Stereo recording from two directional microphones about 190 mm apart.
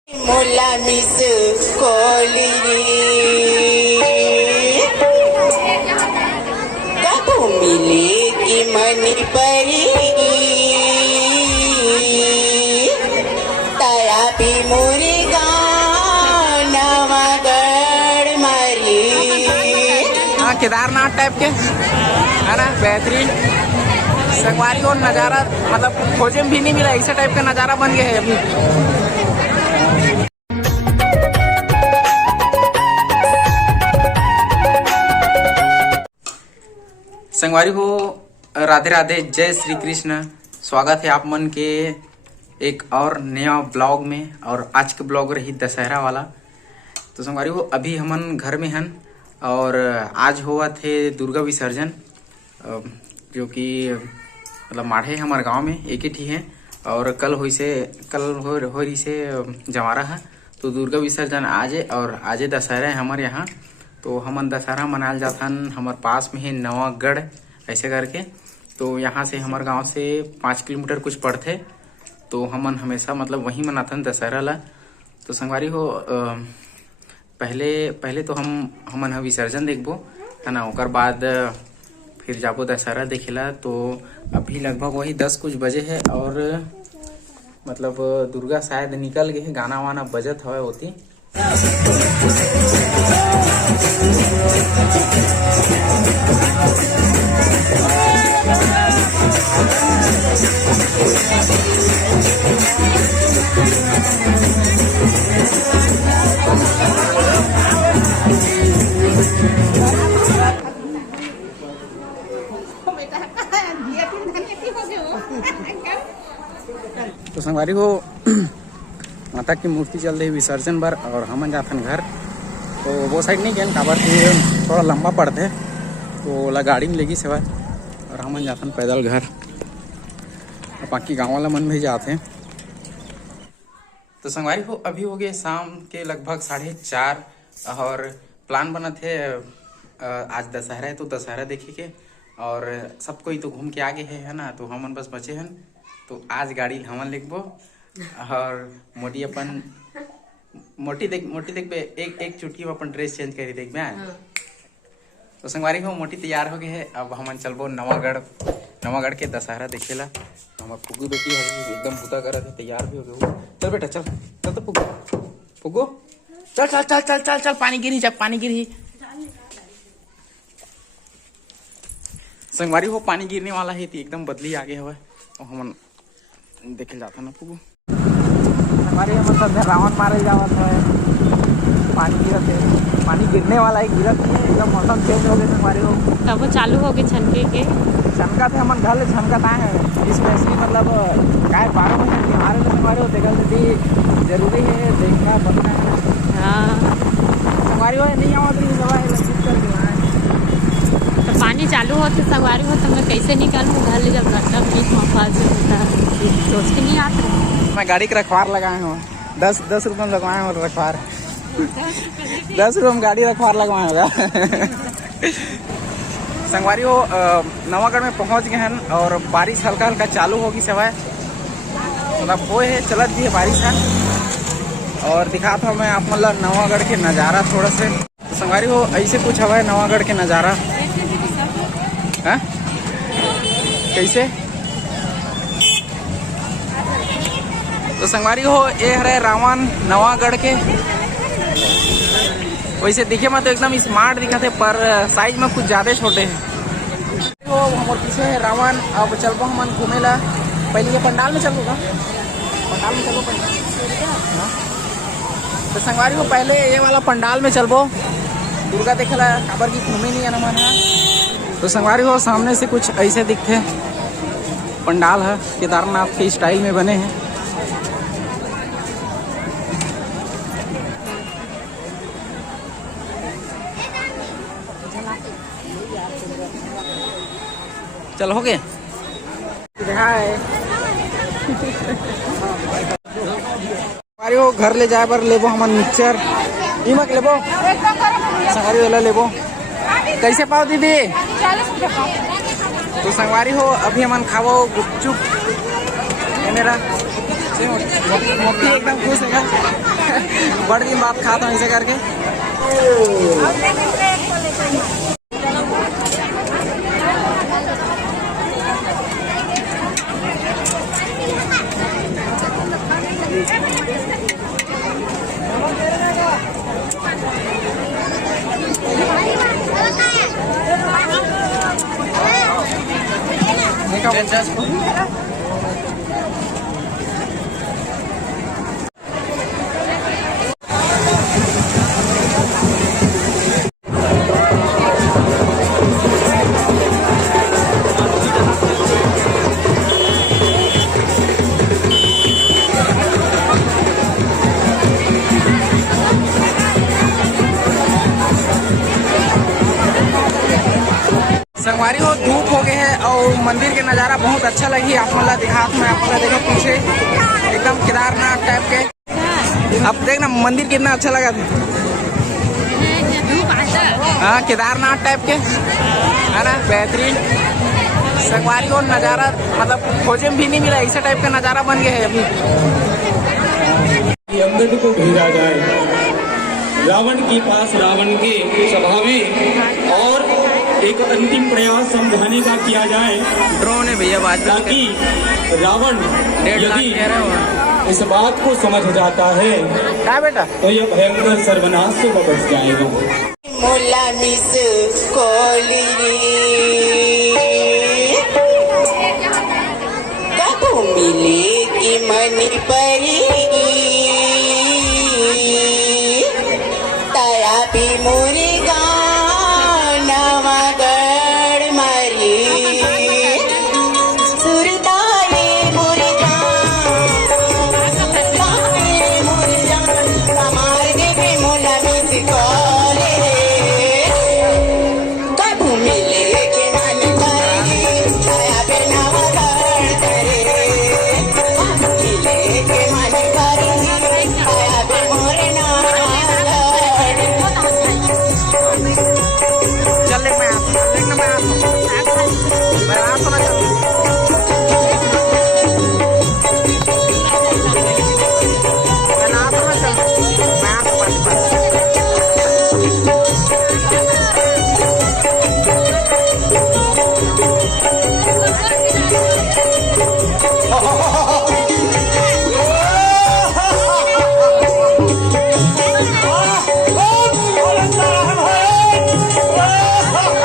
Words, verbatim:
মোলা miss কলি कब मिलेगी मन परी तारा भी मोरे नवागढ़ मारी। हाँ केदारनाथ टाइप के है ना, बेहतरीन संगवारी और नज़ारा, मतलब खोजे में भी नहीं मिला, ऐसा टाइप का नज़ारा बन गया है अभी। संगवारी हो राधे राधे, जय श्री कृष्ण। स्वागत है आप मन के एक और नया ब्लॉग में, और आज के ब्लॉग रही दशहरा वाला। तो संगवारी हो अभी हमन घर में हन और आज हुआ थे दुर्गा विसर्जन, जो कि मतलब माढ़े हमारे गांव में एक ही ठी है, और कल हो से कल हो, हो रही से जमारा है। तो दुर्गा विसर्जन आज है और आज दशहरा है हमारे यहाँ। तो हमन दशहरा मनाल जाथन हमारे पास में है नवागढ़ ऐसे करके। तो यहाँ से हमारे गांव से पाँच किलोमीटर कुछ पड़ते, तो हमन हमेशा मतलब वहीं मनाथन दशहरा ला। तो संगवारी हो पहले पहले तो हम हमन विसर्जन देखबो है ना, ओकर बाद फिर जाबो दशहरा देखेला। तो अभी लगभग वही दस कुछ बजे है और मतलब दुर्गा शायद निकल गए है, गाना वाना बजत हवे होती। तो संगवारी हो माता की मूर्ति चल रही विसर्जन बर, और हमन जाथन घर। तो वो साइड नहीं गए काबर कि थोड़ा लंबा पड़ते, तो ओला गाड़ी में लेगी सेवा, और हमन जाथन पैदल घर। बाकी गाँव वाला मन भी जाते हैं। तो संगवारी हो अभी हो गए शाम के लगभग साढ़े चार, और प्लान बना थे आज दशहरा है तो दशहरा देखे के, और सब कोई तो घूम के आगे है है ना, तो हमन बस बचे हैं। तो आज गाड़ी हमन लिखबो, और मोटी अपन मोटी देख मोटी देख एक एक चुटकी में अपन ड्रेस चेंज करी देख। हाँ। तो संगवारी हो मोटी तैयार हो गए है, अब हमन चलबो नवागढ़ नवागढ़ के दशहरा देखेला। हमारे फुग्गू बेटी है एकदम बुता कर रहे थे, तैयार भी हो गए। चल बेटा चल चल, तो फुग्गू फुग्गू चल चल चल चल चल चल, पानी गिरी जब पानी गिरी। संगवारी हो पानी गिरने वाला है, एकदम बदली आगे हुआ, और हम देखे जाता ना फुग्गू। हमारे मतलब रावण मारे जावत है, पानी गिरत है, पानी गिरने वाला है, गिरत है, एकदम मौसम चेंज हो गए हमारे हो। तब वो चालू हो गए छनके के छनका थे, हमन घर ले छनकत आए हैं स्पेशली, मतलब काय बारह महीने हमारे तो हमारे हो देखा थी जरूरी है देखना बनना है। हाँ हमारी हो नहीं आवत रही दवा है कर दिया। तो पानी चालू होते सवारी हो, तो मैं कैसे निकालूँ घर ले, जब मतलब बीच में फंस सोच के नहीं आते। मैं गाड़ी का रखवार लगाए हूँ, दस दस रुपये में लगवाए हूँ रखवार, दस रुपये में गाड़ी रखवार लगवाए होगा। संगवारी हो नवागढ़ में पहुँच गए हैं, और बारिश हल्का हल्का चालू होगी सवाए, मतलब वो है चलत भी है बारिश है। और दिखाता हूँ मैं आप मतलब नवागढ़ के नज़ारा थोड़ा से। तो संगवारी हो ऐसे कुछ हवा है नवागढ़ के नज़ारा। हाँ कैसे? तो संगवारी हो ये है रावण नवागढ़ के, वैसे दिखे में तो एकदम स्मार्ट दिखते, पर साइज में कुछ ज़्यादा छोटे हैं। तो हमारे पीछे है रावण। अब चलबो हम घूमे ला, पहले ये पंडाल में चलोगा, पंडाल में चलो पंडाल। तो संगवारी को पहले ये वाला पंडाल में चलबो दुर्गा देखला काबर की घूमे नहीं आना मन है। तो संगवारी को सामने से कुछ ऐसे दिखते पंडाल है, केदारनाथ के स्टाइल में बने हैं। चल हो गए घर ले जाए बर लेबो हमन मिक्सचर इमक लेबो संगवारी वाला लेबो। कैसे पाओ दीदी? तो संगवारी हो अभी हमन खावो गुपचुप। मेरा मोती एकदम खुश है बड़ दिन बाद खाता हूँ ऐसे करके। संगवारी हो धूप हो गए है और मंदिर के नज़ारा बहुत अच्छा लगी। आप मतलब दिखा मैं आप मतलब देखो पीछे एकदम केदारनाथ टाइप के। अब देखना मंदिर कितना अच्छा लगा था। हाँ केदारनाथ टाइप के है ना, बेहतरीन। संगवारी हो नज़ारा मतलब खोजे में भी नहीं मिला, ऐसा टाइप का नज़ारा बन गया है अभी। अंगद को भेजा जाए रावण के पास, रावण के सभा में, और एक अंतिम प्रयास समझाने का किया जाए ड्रोन है भैया बात, ताकि रावण यदि इस बात को समझ जाता है क्या बेटा तो यह भयंकर सर्वनाश से बच जाएगा। मोला मिस कोली कब मिले की मनी परी ताया भी मोरी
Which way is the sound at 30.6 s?
Centre (ahead or behind).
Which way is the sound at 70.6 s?
5° right (ahead or behind).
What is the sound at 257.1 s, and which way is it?
Speech, 5° right (ahead or behind).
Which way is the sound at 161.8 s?
30° left (ahead or behind).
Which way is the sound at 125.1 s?
5° right (ahead or behind).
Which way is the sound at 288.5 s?
5° right (ahead or behind).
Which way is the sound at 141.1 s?
Centre (ahead or behind).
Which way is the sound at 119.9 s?
5° right (ahead or behind).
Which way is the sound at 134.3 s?
Centre (ahead or behind).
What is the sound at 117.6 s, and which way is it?
Speech, 15° right (ahead or behind).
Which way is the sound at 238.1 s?
5° right (ahead or behind).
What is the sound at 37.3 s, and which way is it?
A man's voice, centre (ahead or behind).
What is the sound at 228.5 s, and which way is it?
Speech, 5° right (ahead or behind).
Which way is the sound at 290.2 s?
10° right (ahead or behind).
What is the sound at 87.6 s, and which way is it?
Speech, 15° right (ahead or behind).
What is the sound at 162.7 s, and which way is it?
Speech, 10° right (ahead or behind).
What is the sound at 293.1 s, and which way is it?
Speech, 5° right (ahead or behind).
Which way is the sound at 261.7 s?
Centre (ahead or behind).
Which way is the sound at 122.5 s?
15° right (ahead or behind).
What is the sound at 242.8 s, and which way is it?
Speech, 5° right (ahead or behind).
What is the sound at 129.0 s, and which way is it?
Speech, 50° right (ahead or behind).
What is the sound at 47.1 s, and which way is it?
Speech, 5° right (ahead or behind).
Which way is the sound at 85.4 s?
15° right (ahead or behind).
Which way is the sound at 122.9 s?
15° right (ahead or behind).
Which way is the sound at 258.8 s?
Centre (ahead or behind).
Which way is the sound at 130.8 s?
10° right (ahead or behind).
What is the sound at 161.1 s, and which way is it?
Speech, centre (ahead or behind).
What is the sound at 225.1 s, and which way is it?
Speech, 5° right (ahead or behind).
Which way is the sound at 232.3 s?
Centre (ahead or behind).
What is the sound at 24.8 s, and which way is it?
A man's voice, centre (ahead or behind).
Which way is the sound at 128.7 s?
25° right (ahead or behind).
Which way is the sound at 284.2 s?
5° right (ahead or behind).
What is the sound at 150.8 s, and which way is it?
Speech, centre (ahead or behind).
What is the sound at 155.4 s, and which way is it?
Speech, centre (ahead or behind).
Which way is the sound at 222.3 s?
10° right (ahead or behind).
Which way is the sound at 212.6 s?
20° right (ahead or behind).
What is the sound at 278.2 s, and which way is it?
Speech, centre (ahead or behind).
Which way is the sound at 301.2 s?
20° right (ahead or behind).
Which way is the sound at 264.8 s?
Centre (ahead or behind).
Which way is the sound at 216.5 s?
10° right (ahead or behind).